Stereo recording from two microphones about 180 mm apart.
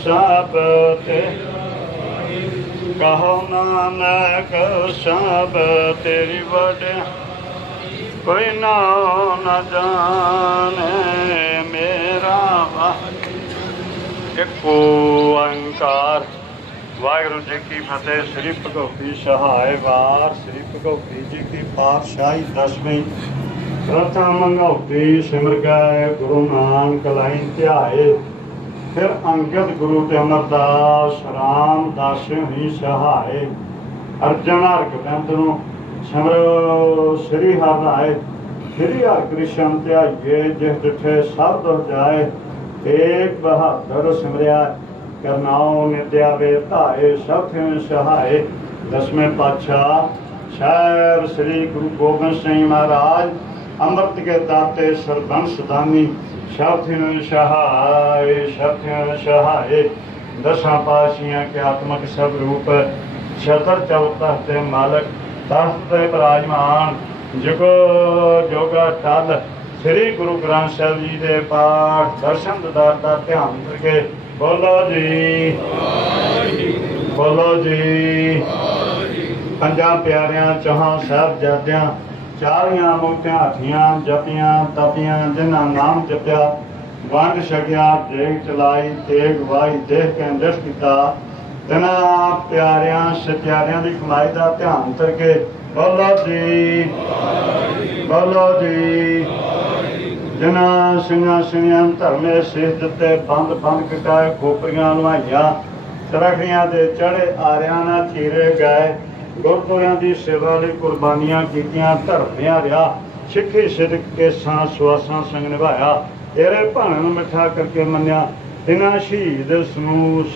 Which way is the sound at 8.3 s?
30° left (ahead or behind).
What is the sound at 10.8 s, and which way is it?
Music, 30° left (ahead or behind).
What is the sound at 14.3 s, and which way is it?
Speech, 30° left (ahead or behind).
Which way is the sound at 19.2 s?
40° right (ahead or behind).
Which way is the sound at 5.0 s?
50° left (ahead or behind).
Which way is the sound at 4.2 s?
65° left (ahead or behind).